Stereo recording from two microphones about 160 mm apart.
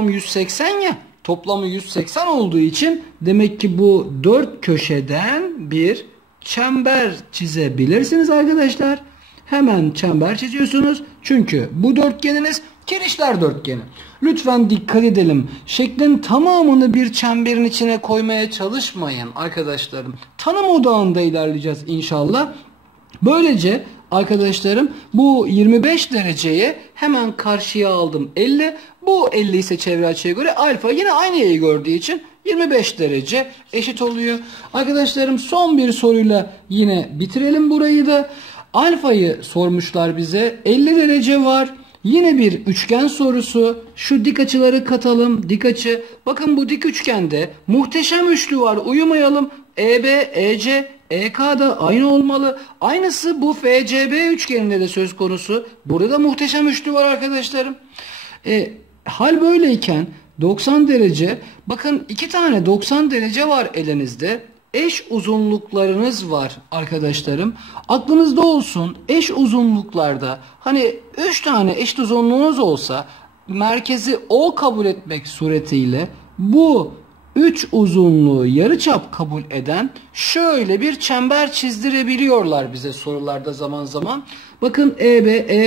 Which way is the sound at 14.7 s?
40° right (ahead or behind).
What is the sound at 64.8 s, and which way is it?
Speech, 55° right (ahead or behind).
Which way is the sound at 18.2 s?
30° right (ahead or behind).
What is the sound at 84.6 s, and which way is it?
Speech, 70° right (ahead or behind).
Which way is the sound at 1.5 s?
30° right (ahead or behind).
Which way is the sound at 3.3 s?
65° right (ahead or behind).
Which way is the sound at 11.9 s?
55° right (ahead or behind).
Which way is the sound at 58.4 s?
55° right (ahead or behind).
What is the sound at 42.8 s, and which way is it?
Speech, 35° right (ahead or behind).